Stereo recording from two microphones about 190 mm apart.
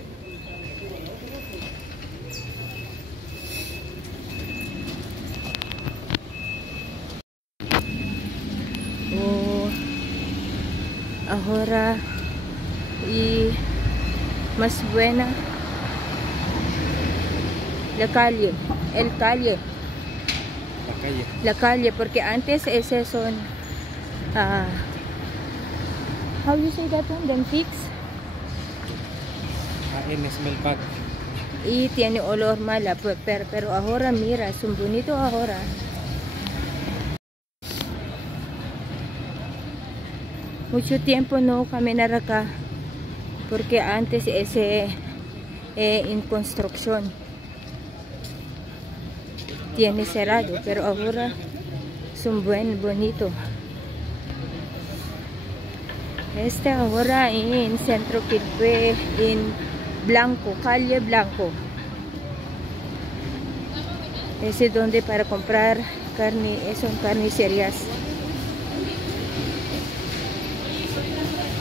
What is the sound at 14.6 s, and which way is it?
Speech, 15° right (ahead or behind).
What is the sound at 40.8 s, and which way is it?
Speech, 10° right (ahead or behind).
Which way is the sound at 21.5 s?
15° right (ahead or behind).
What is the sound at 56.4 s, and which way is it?
Speech, 10° right (ahead or behind).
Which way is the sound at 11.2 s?
15° right (ahead or behind).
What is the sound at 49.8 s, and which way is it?
Speech, 15° right (ahead or behind).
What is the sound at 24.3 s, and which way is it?
Speech, 15° right (ahead or behind).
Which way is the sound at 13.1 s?
15° right (ahead or behind).